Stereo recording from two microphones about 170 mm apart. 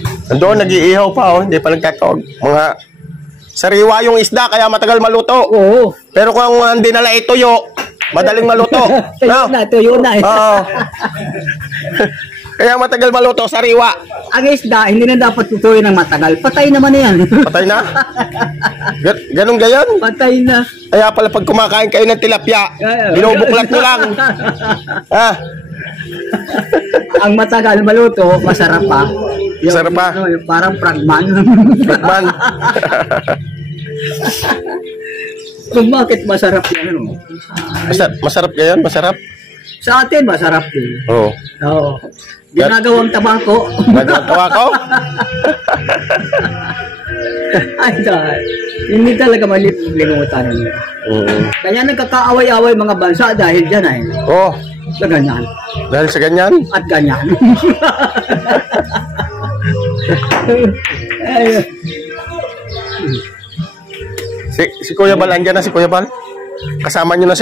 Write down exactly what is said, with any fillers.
Nandoon, nag-iihaw pa, oh. Hindi pa nagkakaog. Mga sariwa yung isda, kaya matagal maluto. Oo. Pero kung hindi nala ituyo, madaling maluto. Tuyo na, tuyo na. Eh. Oo. Kaya matagal maluto, sariwa. Ang isda, hindi na dapat tutuyo ng matagal. Patay naman na yan. Patay na? Ganun gayon? Patay na. Kaya pala pag kumakain kayo ng tilapia, binubuklat nyo lang. Ah. Ang matagal maluto, masarap pa. Yung, masarap pa? Ano, yung parang fragman. Fragman. Kung bakit masarap yan? Ano? Masarap, masarap yan? Masarap? Sa atin, masarap din. Oo. Oo. Ginagawang tabako. Ginagawang tabako? Ay, dahil. Hindi talaga malilimutan nila. Uh-huh. Kaya nagkakaaway-away mga bansa dahil dyan ay. Oo. Oh. Sa ganyan. Dahil sa ganyan? At ganyan. si, si Kuya Bal, andyan na si Kuya Bal? Kasama nyo na si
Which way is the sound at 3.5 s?
15° right (ahead or behind).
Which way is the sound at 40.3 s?
25° right (ahead or behind).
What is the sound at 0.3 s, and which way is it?
A man's voice, centre (ahead or behind).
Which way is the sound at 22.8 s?
35° right (ahead or behind).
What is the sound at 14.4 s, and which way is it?
Speech, 35° right (ahead or behind).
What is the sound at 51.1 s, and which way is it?
A man's voice, 20° right (ahead or behind).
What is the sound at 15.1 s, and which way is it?
Speech, 25° right (ahead or behind).